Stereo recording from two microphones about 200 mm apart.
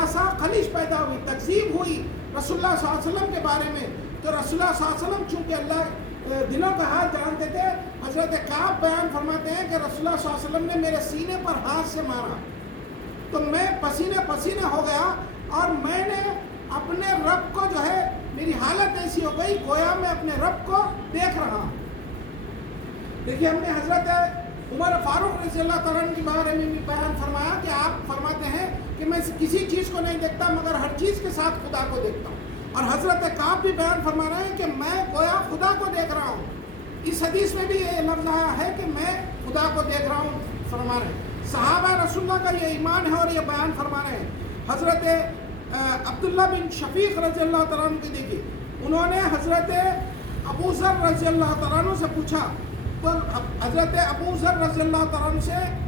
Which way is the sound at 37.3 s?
15° right (ahead or behind).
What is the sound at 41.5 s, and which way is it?
Speech, 15° right (ahead or behind).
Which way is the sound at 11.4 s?
15° right (ahead or behind).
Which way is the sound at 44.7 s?
15° right (ahead or behind).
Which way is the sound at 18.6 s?
15° right (ahead or behind).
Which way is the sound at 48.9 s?
15° right (ahead or behind).